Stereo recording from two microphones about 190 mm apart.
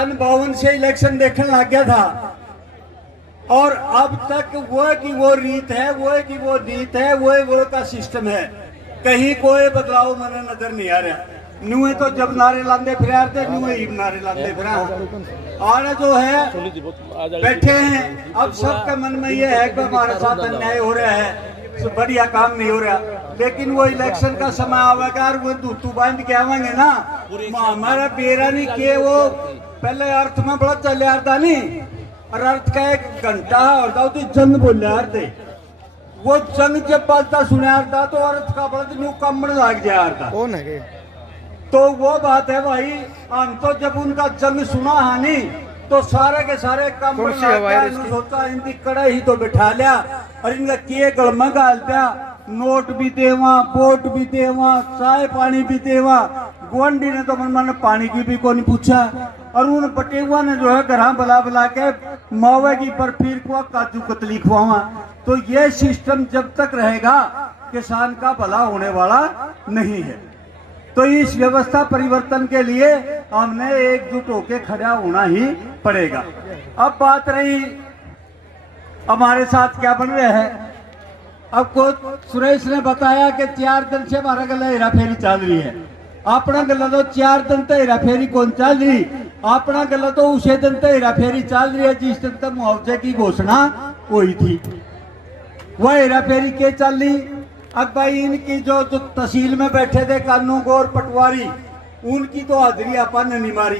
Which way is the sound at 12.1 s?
15° right (ahead or behind).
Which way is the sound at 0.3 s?
30° right (ahead or behind).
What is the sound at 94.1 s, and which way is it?
A man's voice, 10° left (ahead or behind).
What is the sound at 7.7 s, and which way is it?
A man's voice, 30° right (ahead or behind).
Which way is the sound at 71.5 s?
10° right (ahead or behind).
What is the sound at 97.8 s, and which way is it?
A man's voice, 20° right (ahead or behind).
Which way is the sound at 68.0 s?
10° right (ahead or behind).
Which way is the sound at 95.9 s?
20° right (ahead or behind).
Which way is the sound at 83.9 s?
Centre (ahead or behind).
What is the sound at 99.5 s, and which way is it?
A man's voice, centre (ahead or behind).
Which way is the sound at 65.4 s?
5° left (ahead or behind).